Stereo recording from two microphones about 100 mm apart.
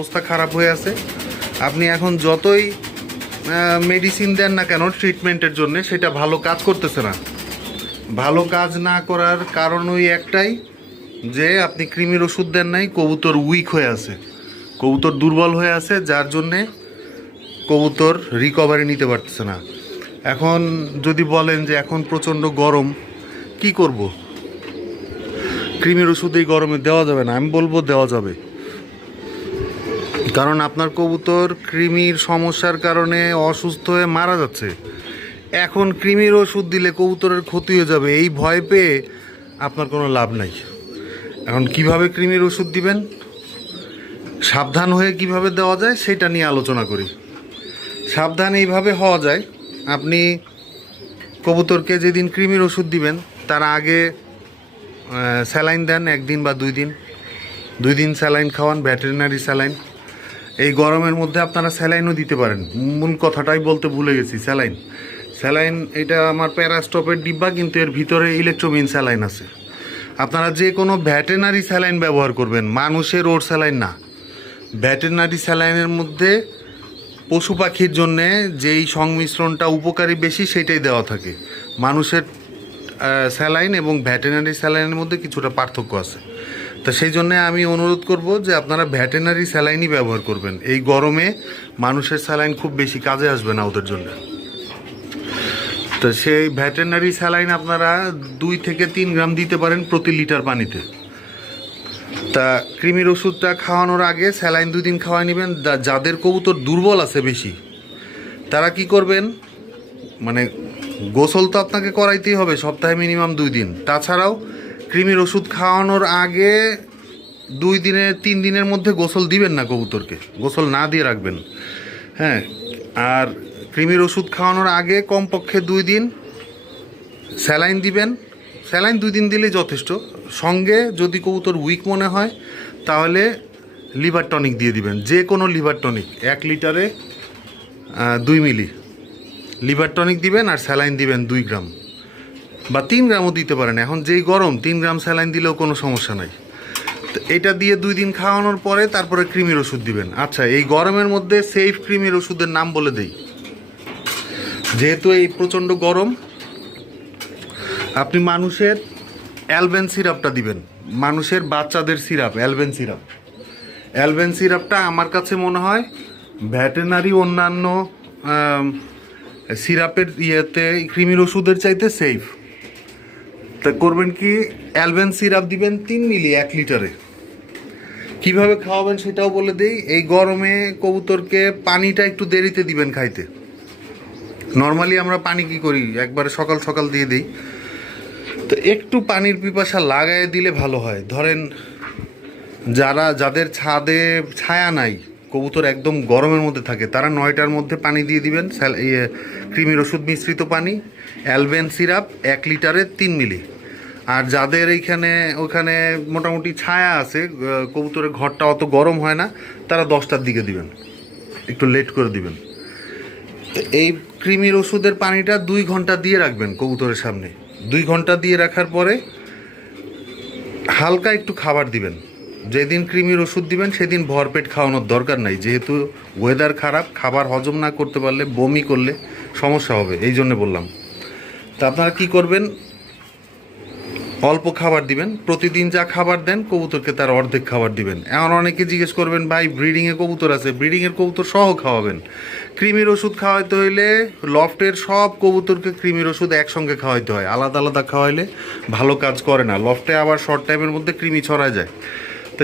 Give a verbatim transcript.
অবস্থা খারাপ হয়ে আছে। আপনি এখন যতই মেডিসিন দেন না কেন ট্রিটমেন্টের জন্য, সেটা ভালো কাজ করতেছে না। ভালো কাজ না করার কারণ ওই একটাই যে আপনি কৃমির ওষুধ দেন নাই, কবুতর উইক হয়ে আছে, কবুতর দুর্বল হয়ে আছে, যার জন্যে কবুতর রিকভারি নিতে পারতেছে না। এখন যদি বলেন যে এখন প্রচণ্ড গরম, কি করব? কৃমির ওষুধ এই গরমে দেওয়া যাবে না, আমি বলবো দেওয়া যাবে। কারণ আপনার কবুতর কৃমির সমস্যার কারণে অসুস্থ হয়ে মারা যাচ্ছে। এখন কৃমির ওষুধ দিলে কবুতরের ক্ষতি হয়ে যাবে, এই ভয় পেয়ে আপনার কোনো লাভ নাই। এখন কিভাবে কৃমির ওষুধ দিবেন, সাবধান হয়ে কিভাবে দেওয়া যায় সেটা নিয়ে আলোচনা করি। সাবধান এইভাবে হওয়া যায়, আপনি কবুতরকে যেদিন কৃমির ওষুধ দিবেন তার আগে স্যালাইন দেন, একদিন বা দুই দিন দুই দিন স্যালাইন খাওয়ান, ভেটেরিনারি স্যালাইন। এই গরমের মধ্যে আপনারা স্যালাইনও দিতে পারেন, মূল কথাটাই বলতে ভুলে গেছি। স্যালাইন স্যালাইন এটা আমার প্যারাস্টপের ডিব্বা, কিন্তু এর ভিতরে ইলেকট্রোমিন স্যালাইন আছে। আপনারা যে কোনো ভেটেরিনারি স্যালাইন ব্যবহার করবেন, মানুষের ওর স্যালাইন না। ভেটেরিনারি স্যালাইনের মধ্যে পশু পাখির জন্যে যেই সংমিশ্রণটা উপকারী বেশি সেটাই দেওয়া থাকে। মানুষের স্যালাইন এবং ভেটেরিনারি স্যালাইনের মধ্যে কিছুটা পার্থক্য আছে। তা সেই জন্যে আমি অনুরোধ করব যে আপনারা ভেটেরিনারি স্যালাইনই ব্যবহার করবেন। এই গরমে মানুষের স্যালাইন খুব বেশি কাজে আসবে না ওদের জন্য। তো সেই ভেটেরিনারি স্যালাইন আপনারা দুই থেকে তিন গ্রাম দিতে পারেন প্রতি লিটার পানিতে। তা কৃমির ওষুধটা খাওয়ানোর আগে স্যালাইন দুই দিন খাওয়াই নেবেন। যাদের কবুতর দুর্বল আছে বেশি, তারা কি করবেন, মানে গোসল তো আপনাকে করাইতেই হবে সপ্তাহে মিনিমাম দুই দিন। তাছাড়াও কৃমির ওষুধ খাওয়ানোর আগে দুই দিনের তিন দিনের মধ্যে গোসল দিবেন না, কবুতরকে গোসল না দিয়ে রাখবেন। হ্যাঁ, আর কৃমির ওষুধ খাওয়ানোর আগে কমপক্ষে দুই দিন স্যালাইন দিবেন। স্যালাইন দুই দিন দিলেই যথেষ্ট। সঙ্গে যদি কবুতর উইক মনে হয় তাহলে লিভার টনিক দিয়ে দিবেন, যে কোনো লিভার টনিক, এক লিটারে দুই মিলি লিভার টনিক দিবেন, আর স্যালাইন দিবেন দুই গ্রাম বা তিন গ্রামও দিতে পারেন। এখন যেই গরম, তিন গ্রাম স্যালাইন দিলেও কোনো সমস্যা নাই। তো এটা দিয়ে দুই দিন খাওয়ানোর পরে তারপরে কৃমির ওষুধ দিবেন। আচ্ছা, এই গরমের মধ্যে সেফ কৃমির ওষুধের নাম বলে দেই। যেহেতু এই প্রচণ্ড গরম, আপনি মানুষের অ্যালবেন সিরাপটা দিবেন, মানুষের বাচ্চাদের সিরাপ অ্যালবেন সিরাপ। অ্যালবেন সিরাপটা আমার কাছে মনে হয় ভেটেরিনারি অন্যান্য সিরাপের ইয়েতে কৃমির ওষুধের চাইতে সেফ। তা করবেন কি, অ্যালবেন সিরাপ দিবেন তিন মিলি এক লিটারে। কিভাবে খাওয়াবেন সেটাও বলে দিই। এই গরমে কবুতরকে পানিটা একটু দেরিতে দিবেন খাইতে। নর্মালি আমরা পানি কি করি, একবারে সকাল সকাল দিয়ে দিই। তো একটু পানির পিপাসা লাগায় দিলে ভালো হয়। ধরেন যারা যাদের ছাদে ছায়া নাই, কবুতর একদম গরমের মধ্যে থাকে, তারা নয়টার মধ্যে পানি দিয়ে দিবেন, ইয়ে কৃমির ওষুধ মিশ্রিত পানি, অ্যালবেন সিরাপ এক লিটারে তিন মিলি। আর যাদের এইখানে ওখানে মোটামুটি ছায়া আছে, কবুতরের ঘরটা অত গরম হয় না, তারা দশটার দিকে দিবেন, একটু লেট করে দিবেন। এই কৃমির ওষুধের পানিটা দুই ঘন্টা দিয়ে রাখবেন কবুতরের সামনে। দুই ঘন্টা দিয়ে রাখার পরে হালকা একটু খাবার দিবেন। যেদিন কৃমির ওষুধ দিবেন সেদিন ভরপেট খাওয়ানোর দরকার নাই, যেহেতু ওয়েদার খারাপ, খাবার হজম না করতে পারলে বমি করলে সমস্যা হবে, এই জন্য বললাম। তা আপনারা কী করবেন, অল্প খাবার দিবেন। প্রতিদিন যা খাবার দেন কবুতরকে তার অর্ধেক খাবার দিবেন। এখন অনেকে জিজ্ঞেস করবেন, ভাই ব্রিডিংয়ে কবুতর আছে, ব্রিডিংয়ের কবুতর সহ খাওয়াবেন। কৃমির ওষুধ খাওয়াইতে হইলে লফটের সব কবুতরকে কৃমির ওষুধ একসঙ্গে খাওয়াইতে হয়, আলাদা আলাদা খাওয়াইলে ভালো কাজ করে না। লফটে আবার শর্ট টাইমের মধ্যে কৃমি ছড়ায় যায়।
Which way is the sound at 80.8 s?
40° left (ahead or behind).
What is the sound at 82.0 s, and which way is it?
A man's voice, 50° left (ahead or behind).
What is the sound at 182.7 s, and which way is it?
Speech, 30° left (ahead or behind).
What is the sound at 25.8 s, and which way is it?
A man's voice, 35° left (ahead or behind).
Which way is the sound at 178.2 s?
80° left.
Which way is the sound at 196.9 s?
30° left (ahead or behind).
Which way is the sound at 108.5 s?
55° left (ahead or behind).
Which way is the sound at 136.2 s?
70° left (ahead or behind).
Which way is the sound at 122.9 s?
15° left (ahead or behind).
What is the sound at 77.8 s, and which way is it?
Speech, 80° left.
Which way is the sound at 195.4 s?
75° left (ahead or behind).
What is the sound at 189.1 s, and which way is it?
Speech, 35° left (ahead or behind).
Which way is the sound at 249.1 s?
45° left (ahead or behind).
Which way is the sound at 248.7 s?
60° left (ahead or behind).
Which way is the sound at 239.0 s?
30° left (ahead or behind).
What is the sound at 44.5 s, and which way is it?
Speech, 50° left (ahead or behind).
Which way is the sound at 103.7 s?
30° left (ahead or behind).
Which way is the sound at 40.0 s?
70° left (ahead or behind).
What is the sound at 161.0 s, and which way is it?
Speech, 35° left (ahead or behind).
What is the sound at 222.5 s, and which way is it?
A man's voice, 40° left (ahead or behind).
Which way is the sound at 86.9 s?
55° left (ahead or behind).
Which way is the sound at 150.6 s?
40° left (ahead or behind).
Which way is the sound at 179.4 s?
40° left (ahead or behind).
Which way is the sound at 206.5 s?
30° left (ahead or behind).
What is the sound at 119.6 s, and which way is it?
A man's voice, 20° left (ahead or behind).